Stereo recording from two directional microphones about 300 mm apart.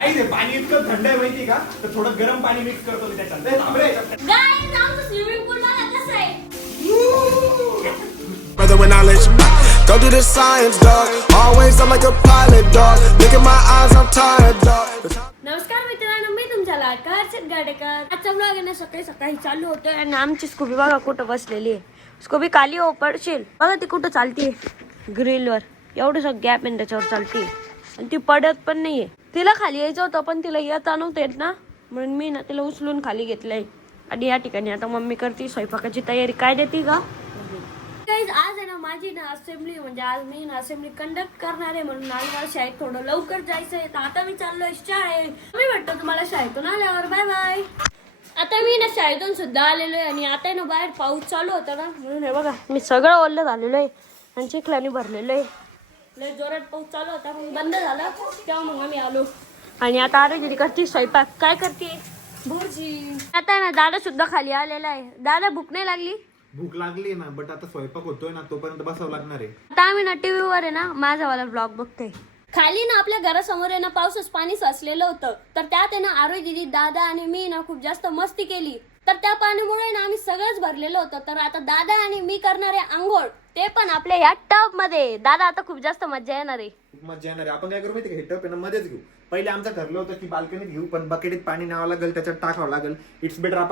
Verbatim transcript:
पाणी इतकं थंड आहे माहिती का, तर थोडं गरम पाणी मिक्स करतो मी त्याच्यात. गाइस आमचं स्विमिंग पूल बघा कसं आहे. Brother, when I let you go do the science, dog. Always I'm like a pilot, dog. Look at my eyes, I'm tired, dog. नमस्कार मित्रांनो, मी तुमचा लाडका हर्षद गाडेकर. आजचा व्लॉग आहे ना सकाळी सकाळी चालू होतोय आणि आमची स्कूबी बघा कुठं बसलेली आहे. स्कूबी खाली हो पडशील बघा, ती कुठं चालतीये ग्रिलवर. एवढंसं गॅप आहे त्याच्यावर चालतीये आणि ती पडत पण नाहीये. तिला खाली यायचं होतं पण तिला येता नव्हतं येत ना, म्हणून मी ना तिला उचलून खाली घेतलंय. आणि या ठिकाणी आता मम्मी करते स्वयंपाकाची तयारी. काय देते का आज आहे ना माझी ना असेंब्ली, म्हणजे आज मी ना असेंब्ली कंडक्ट करणार आहे, म्हणून आज मला शाळेत थोडं लवकर जायचं आहे. तर आता मी चाललोय शाळेत. मी भेटतो तुम्हाला शाळेतून आल्यावर. Bye bye. आता मी ना शाळेतून सुद्धा आलेलो आहे आणि आता ना बाहेर पाऊस चालू होता ना, म्हणून हे बघा मी सगळं ओलं झालेलो आहे आणि चिखलाने भरलेलो आहे. लय जोरात पाऊस चालू होता, मग बंद झाला तेव्हा मग आम्ही आलो. आणि आता आरोग्य करते स्वयंपाक. काय करते भुर्जी. आता ना दादा सुद्धा खाली आलेला आहे. दादा भूक नाही लागली? भूक लागली ना, बट आता स्वयंपाक होतोय ना, तोपर्यंत बसावं लागणार आहे. आता आम्ही ना टीव्ही वर आहे ना माझावाला ब्लॉग बघते. खाली ना आपल्या घरासमोर आहे ना पावसाच पाणी साचलेलं होतं, तर त्यात आहे ना आरोग्य दिदी, दादा आणि मी ना खूप जास्त मस्ती केली. तर त्या पाण्यामुळे ना आम्ही सगळंच भरलेलं होतं. तर आता दादा आणि मी करणार आहे आंघोळ, ते पण आपल्या या टब मध्ये. दादा आता खूप जास्त मजा येणार आहे. खूप मजा येणार आहे. आपण काय करू माहिती का, हे टब आहे ना मध्येच घेऊ. पहिले आमचं ठरलं होतं की बाल्कनीत घेऊ, पण बकेटीत पाणी न्यावं लागेल, त्याच्यात टाकावं लागेल. इट्स बेटर आपण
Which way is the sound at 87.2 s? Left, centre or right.
Right.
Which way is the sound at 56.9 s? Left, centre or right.
Centre.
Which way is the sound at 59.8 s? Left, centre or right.
Centre.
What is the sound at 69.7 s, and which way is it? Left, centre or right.
A woman's voice, centre.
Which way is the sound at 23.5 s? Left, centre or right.
Centre.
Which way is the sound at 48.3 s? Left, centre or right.
Centre.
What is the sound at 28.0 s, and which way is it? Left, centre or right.
A woman's voice, centre.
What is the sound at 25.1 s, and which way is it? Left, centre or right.
Speech, centre.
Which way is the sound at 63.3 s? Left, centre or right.
Centre.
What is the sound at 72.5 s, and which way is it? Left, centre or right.
A woman's voice, centre.